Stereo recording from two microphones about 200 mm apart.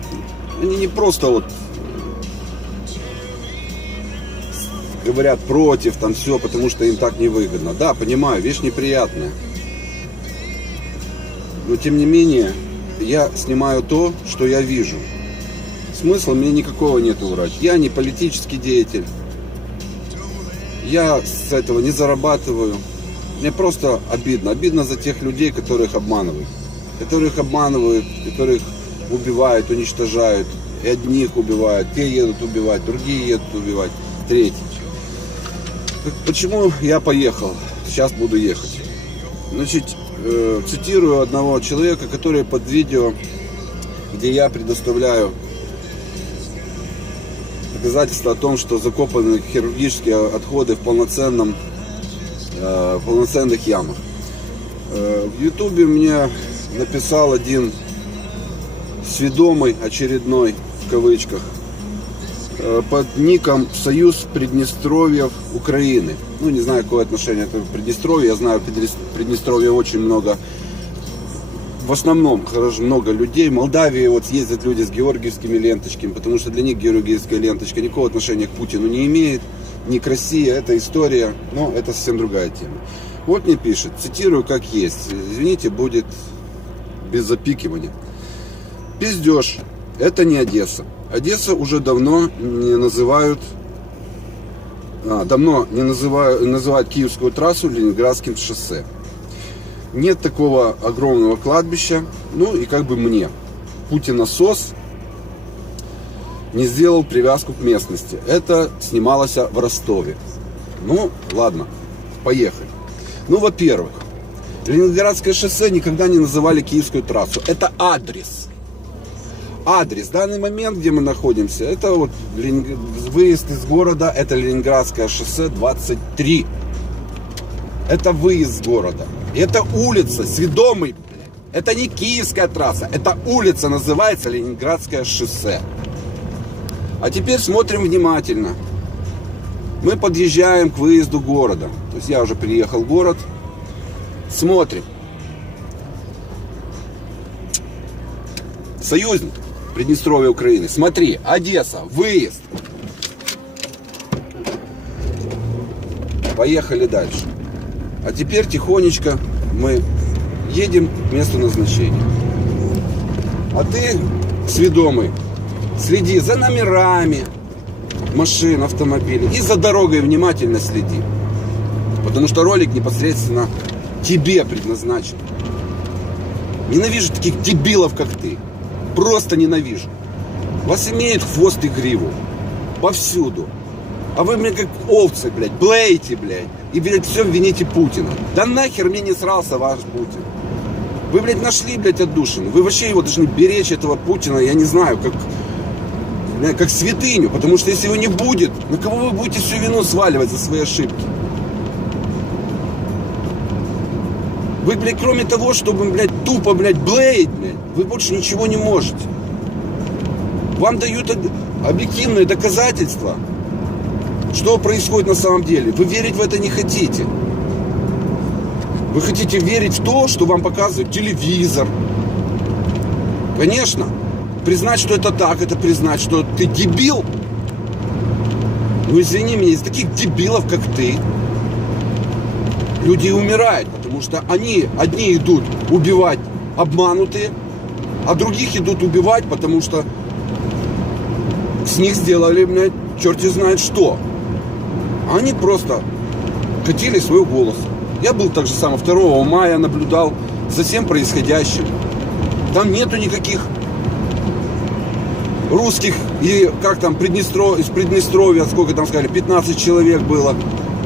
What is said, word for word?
они не просто вот говорят против, там все, потому что им так невыгодно. Да, понимаю, вещь неприятная. Но тем не менее, я снимаю то, что я вижу. Смысла мне никакого нету врать. Я не политический деятель. Я с этого не зарабатываю. Мне просто обидно. Обидно за тех людей, которых обманывают. Которых обманывают, которых убивают, уничтожают. И одних убивают, те едут убивать, другие едут убивать, третьи. Почему я поехал? Сейчас буду ехать. Значит, э, цитирую одного человека, который под видео, где я предоставляю доказательства о том, что закопаны хирургические отходы в полноценном, э, полноценных ямах. Э, в ютубе мне написал один сведомый, очередной, в кавычках, э, под ником «Союз Приднестровьев Украины». Ну, не знаю, какое отношение это к Приднестровью. Я знаю, в Приднестровье очень много, в основном, хорошо, много людей. В Молдавии вот ездят люди с георгиевскими ленточками, потому что для них георгиевская ленточка никакого отношения к Путину не имеет, ни к России, это история, но это совсем другая тема. Вот мне пишет, цитирую как есть, извините, будет без запикивания. Пиздеж, это не Одесса. Одесса уже давно не называют, а, давно не называют, называют Киевскую трассу Ленинградским шоссе. Нет такого огромного кладбища, ну и как бы мне, Путиносос не сделал привязку к местности. Это снималось в Ростове. Ну, ладно, поехали. Ну, во-первых, Ленинградское шоссе никогда не называли Киевскую трассу. Это адрес. Адрес. В данный момент, где мы находимся, это вот выезд из города, это Ленинградское шоссе двадцать три. Это выезд с города. Это улица, сведомый. Это не Киевская трасса. Это улица называется Ленинградское шоссе. А теперь смотрим внимательно. Мы подъезжаем к выезду города. То есть я уже приехал в город. Смотрим. Союзник Приднестровья Украины. Смотри, Одесса, выезд. Поехали дальше. А теперь тихонечко мы едем к месту назначения. А ты, сведомый, следи за номерами машин, автомобилей и за дорогой внимательно следи. Потому что ролик непосредственно тебе предназначен. Ненавижу таких дебилов, как ты. Просто ненавижу. Вас имеют хвост и гриву. Повсюду. А вы, мне как овцы, блядь, блеете, блядь. И, блядь, все вините Путина. Да нахер мне не срался ваш Путин. Вы, блядь, нашли, блядь, отдушину. Вы вообще его должны беречь, этого Путина, я не знаю, как, блядь, как святыню. Потому что если его не будет, на кого вы будете всю вину сваливать за свои ошибки? Вы, блядь, кроме того, чтобы, блядь, тупо, блядь, блеять, блядь, вы больше ничего не можете. Вам дают объективные доказательства, что происходит на самом деле. Вы верить в это не хотите. Вы хотите верить в то, что вам показывает телевизор. Конечно, признать, что это так, это признать, что ты дебил. Ну, извини меня, из таких дебилов, как ты, люди умирают, потому что они одни идут убивать обманутые, а других идут убивать, потому что с них сделали, блядь, черти знает что. А они просто катили свой голос. Я был так же само второго мая, наблюдал за всем происходящим. Там нету никаких русских и как там Приднестро... из Приднестровья, сколько там сказали, пятнадцать человек было.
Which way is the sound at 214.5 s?
35° left (ahead or behind).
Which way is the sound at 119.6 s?
35° left (ahead or behind).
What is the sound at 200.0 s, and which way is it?
Speech, 30° left (ahead or behind).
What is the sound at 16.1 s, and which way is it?
Speech, 35° left (ahead or behind).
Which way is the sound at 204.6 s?
35° left (ahead or behind).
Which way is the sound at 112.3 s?
30° left (ahead or behind).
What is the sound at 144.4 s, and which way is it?
Speech, 30° left (ahead or behind).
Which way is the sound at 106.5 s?
30° left (ahead or behind).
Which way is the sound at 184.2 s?
35° left (ahead or behind).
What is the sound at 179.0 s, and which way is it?
Speech, 30° left (ahead or behind).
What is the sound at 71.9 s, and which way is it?
Speech, 35° left (ahead or behind).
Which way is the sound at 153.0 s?
30° left (ahead or behind).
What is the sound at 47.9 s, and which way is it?
Speech, 30° left (ahead or behind).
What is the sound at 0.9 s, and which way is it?
Speech, 30° left (ahead or behind).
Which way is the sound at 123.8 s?
40° left (ahead or behind).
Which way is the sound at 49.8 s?
30° left (ahead or behind).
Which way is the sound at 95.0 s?
30° left (ahead or behind).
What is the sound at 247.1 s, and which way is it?
Speech, 35° left (ahead or behind).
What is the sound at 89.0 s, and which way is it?
Speech, 30° left (ahead or behind).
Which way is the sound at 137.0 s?
30° left (ahead or behind).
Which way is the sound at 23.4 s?
40° left (ahead or behind).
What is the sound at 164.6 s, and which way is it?
Speech, 40° left (ahead or behind).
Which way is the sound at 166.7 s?
35° left (ahead or behind).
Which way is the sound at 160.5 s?
35° left (ahead or behind).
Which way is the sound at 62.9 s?
30° left (ahead or behind).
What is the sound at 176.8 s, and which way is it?
Speech, 35° left (ahead or behind).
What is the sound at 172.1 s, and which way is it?
Speech, 30° left (ahead or behind).